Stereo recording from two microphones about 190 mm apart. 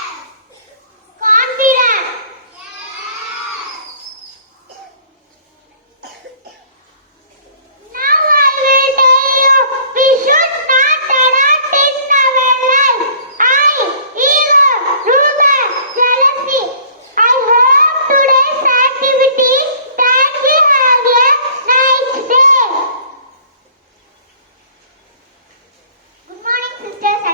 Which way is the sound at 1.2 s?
45° right (ahead or behind).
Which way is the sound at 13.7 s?
45° right (ahead or behind).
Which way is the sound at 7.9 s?
50° right (ahead or behind).